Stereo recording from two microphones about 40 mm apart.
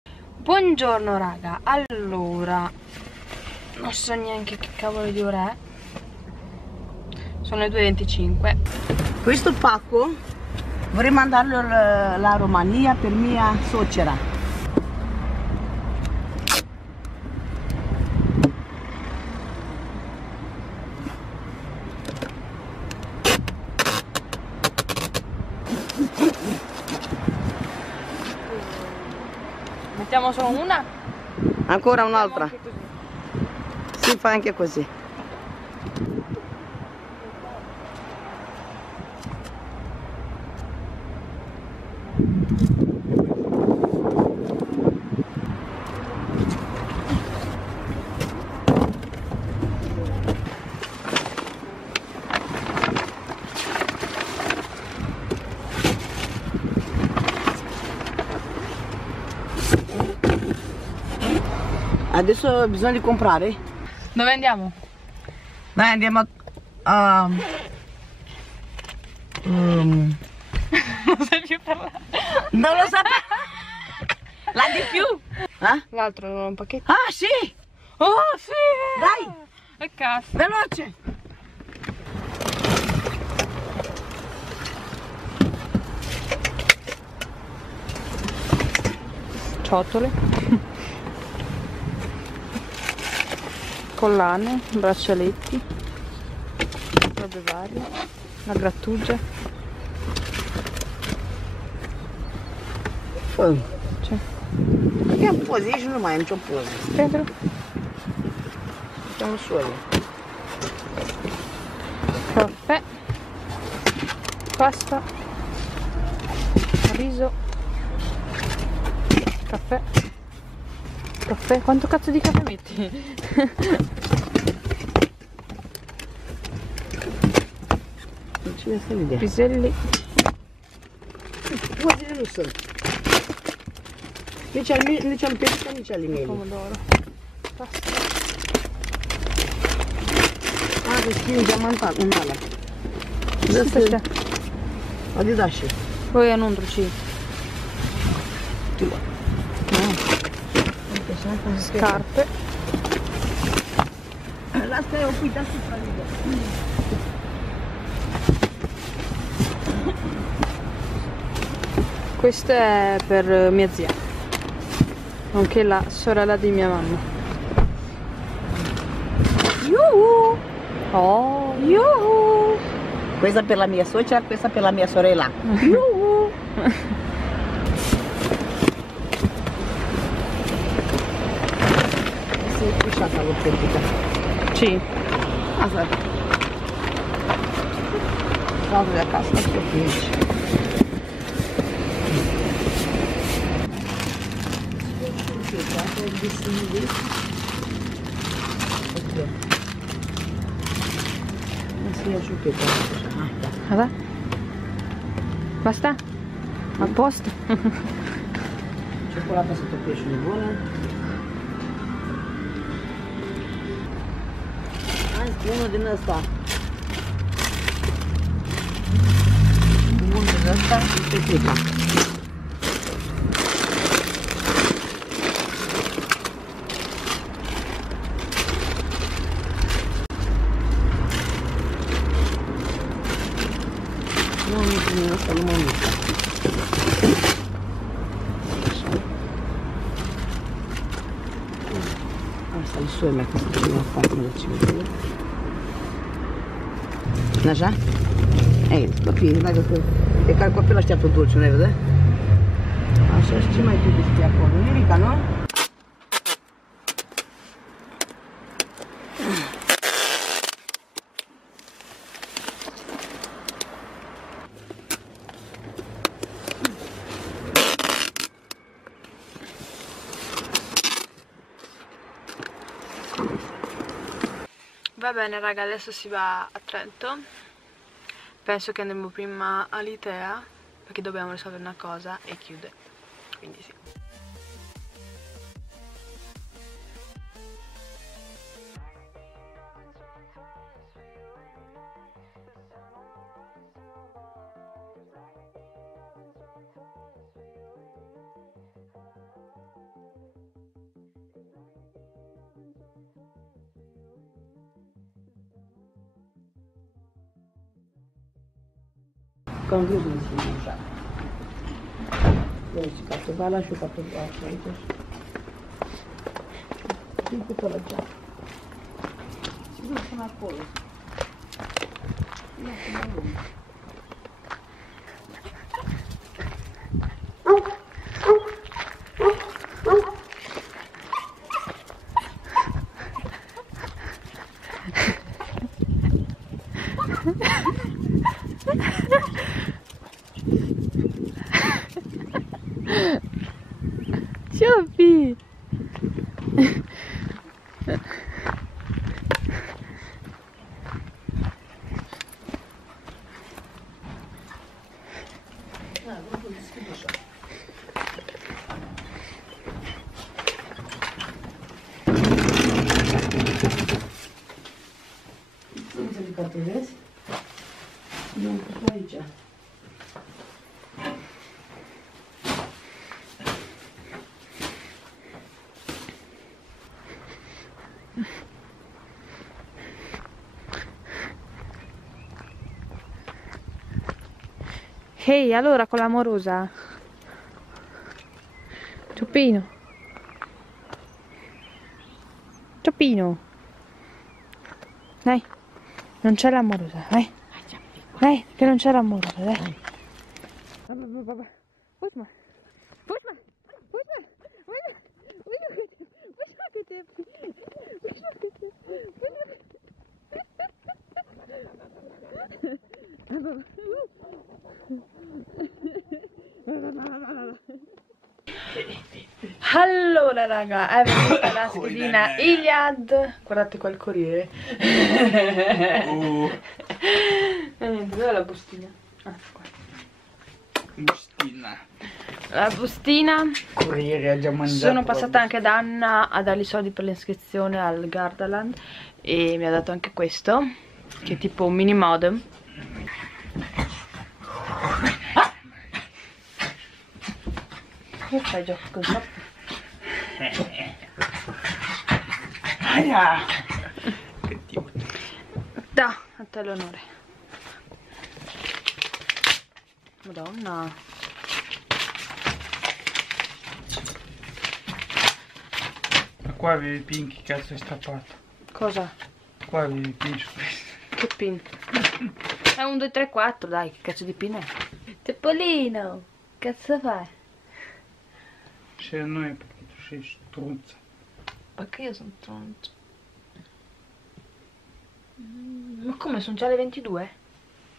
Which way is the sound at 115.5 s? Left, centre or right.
Centre.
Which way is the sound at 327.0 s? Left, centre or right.
Centre.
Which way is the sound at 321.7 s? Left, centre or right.
Centre.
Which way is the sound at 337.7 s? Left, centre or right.
Centre.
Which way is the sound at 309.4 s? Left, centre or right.
Centre.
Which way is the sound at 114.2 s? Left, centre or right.
Centre.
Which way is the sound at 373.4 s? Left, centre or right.
Centre.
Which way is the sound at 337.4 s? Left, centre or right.
Right.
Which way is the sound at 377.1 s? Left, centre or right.
Right.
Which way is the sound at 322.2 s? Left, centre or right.
Centre.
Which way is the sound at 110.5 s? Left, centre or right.
Centre.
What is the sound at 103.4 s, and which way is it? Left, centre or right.
Speech, centre.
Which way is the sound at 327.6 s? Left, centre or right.
Right.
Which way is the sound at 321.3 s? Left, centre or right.
Centre.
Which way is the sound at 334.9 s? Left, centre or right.
Right.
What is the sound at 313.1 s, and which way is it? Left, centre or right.
Speech, centre.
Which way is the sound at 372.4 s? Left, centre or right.
Centre.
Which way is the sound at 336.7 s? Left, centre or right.
Right.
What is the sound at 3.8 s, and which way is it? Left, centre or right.
Speech, centre.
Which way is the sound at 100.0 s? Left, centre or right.
Centre.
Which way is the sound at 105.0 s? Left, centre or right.
Centre.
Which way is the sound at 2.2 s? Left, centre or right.
Left.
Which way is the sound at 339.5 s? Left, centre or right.
Right.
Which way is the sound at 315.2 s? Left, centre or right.
Centre.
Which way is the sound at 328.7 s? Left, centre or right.
Right.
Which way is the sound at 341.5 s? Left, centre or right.
Right.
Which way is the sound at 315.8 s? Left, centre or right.
Centre.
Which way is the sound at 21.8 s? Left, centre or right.
Centre.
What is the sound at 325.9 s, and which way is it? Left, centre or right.
Dog, right.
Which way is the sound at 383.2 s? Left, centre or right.
Centre.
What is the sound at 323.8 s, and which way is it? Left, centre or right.
Run, centre.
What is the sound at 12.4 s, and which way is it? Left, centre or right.
Vehicle, centre.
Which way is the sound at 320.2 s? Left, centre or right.
Centre.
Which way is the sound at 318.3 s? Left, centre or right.
Centre.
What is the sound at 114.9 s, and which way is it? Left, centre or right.
Speech, centre.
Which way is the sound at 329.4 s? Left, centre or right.
Centre.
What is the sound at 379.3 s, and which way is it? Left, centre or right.
Snort, right.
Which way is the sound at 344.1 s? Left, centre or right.
Right.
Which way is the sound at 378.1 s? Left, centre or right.
Right.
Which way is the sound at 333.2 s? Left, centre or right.
Centre.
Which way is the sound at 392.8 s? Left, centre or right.
Centre.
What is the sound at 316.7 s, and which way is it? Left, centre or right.
Run, centre.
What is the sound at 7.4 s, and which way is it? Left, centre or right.
Speech, centre.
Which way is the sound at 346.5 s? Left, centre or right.
Right.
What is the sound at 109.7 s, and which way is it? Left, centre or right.
Vehicle, centre.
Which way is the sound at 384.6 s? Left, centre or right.
Right.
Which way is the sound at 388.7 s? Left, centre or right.
Right.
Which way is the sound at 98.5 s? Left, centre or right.
Centre.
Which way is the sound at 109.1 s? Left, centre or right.
Centre.